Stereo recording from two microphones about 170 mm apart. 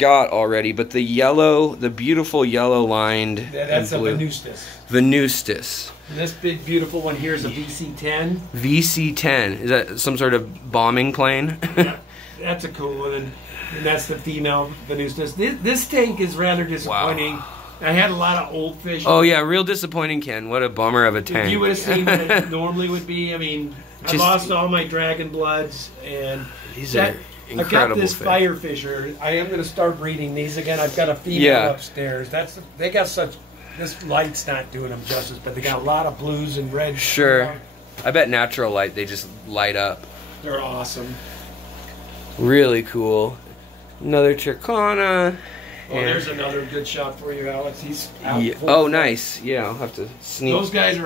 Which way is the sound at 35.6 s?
65° right (ahead or behind).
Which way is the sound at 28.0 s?
45° right (ahead or behind).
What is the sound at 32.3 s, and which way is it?
Speech, 70° right (ahead or behind).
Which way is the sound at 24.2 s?
45° right (ahead or behind).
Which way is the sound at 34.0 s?
65° right (ahead or behind).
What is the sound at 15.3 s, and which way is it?
Speech, 55° right (ahead or behind).